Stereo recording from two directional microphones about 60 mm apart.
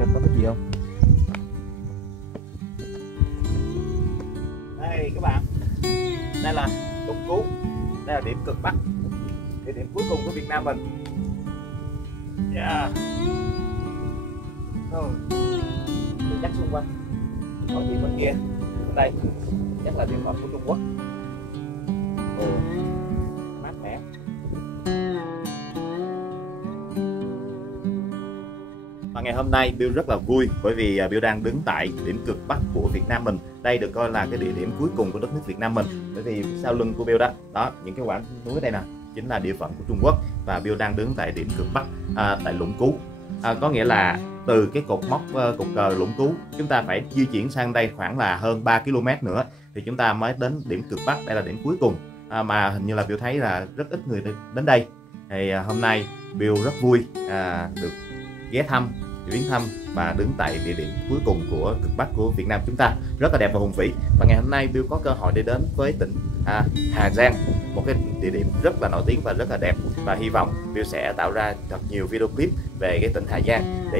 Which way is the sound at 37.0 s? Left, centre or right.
Centre.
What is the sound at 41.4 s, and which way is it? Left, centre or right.
Speech, centre.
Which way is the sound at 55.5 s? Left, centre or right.
Centre.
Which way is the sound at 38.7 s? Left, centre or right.
Centre.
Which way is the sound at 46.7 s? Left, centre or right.
Centre.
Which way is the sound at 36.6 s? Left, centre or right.
Centre.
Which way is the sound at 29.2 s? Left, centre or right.
Centre.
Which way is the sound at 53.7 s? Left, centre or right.
Centre.